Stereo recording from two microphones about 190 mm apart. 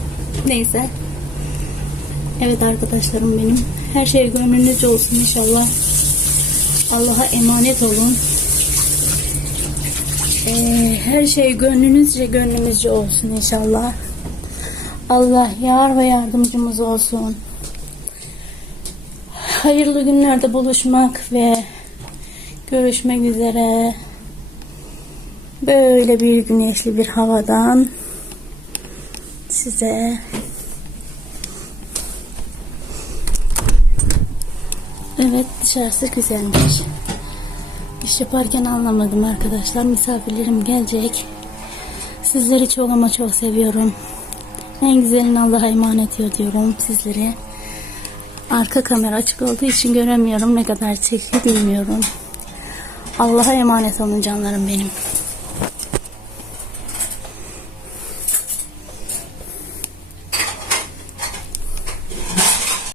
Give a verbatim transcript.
Neyse. Evet arkadaşlarım benim. Her şey gönlünüzce olsun inşallah. Allah'a emanet olun. Ee, her şey gönlünüzce gönlümüzce olsun inşallah. Allah yar ve yardımcımız olsun. Hayırlı günlerde buluşmak ve görüşmek üzere. Böyle bir güneşli bir havadan size evet, dışarısı güzelmiş. İş yaparken anlamadım arkadaşlar. Misafirlerim gelecek. Sizleri çok ama çok seviyorum. En güzelini Allah'a emanet ediyorum sizleri. Arka kamera açık olduğu için göremiyorum. Ne kadar çekti bilmiyorum. Allah'a emanet olun canlarım benim.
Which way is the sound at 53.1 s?
15° left (ahead or behind).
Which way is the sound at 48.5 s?
20° left (ahead or behind).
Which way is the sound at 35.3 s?
25° left (ahead or behind).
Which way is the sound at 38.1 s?
25° left (ahead or behind).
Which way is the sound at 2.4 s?
40° left (ahead or behind).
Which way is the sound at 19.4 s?
30° left (ahead or behind).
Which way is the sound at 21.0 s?
30° left (ahead or behind).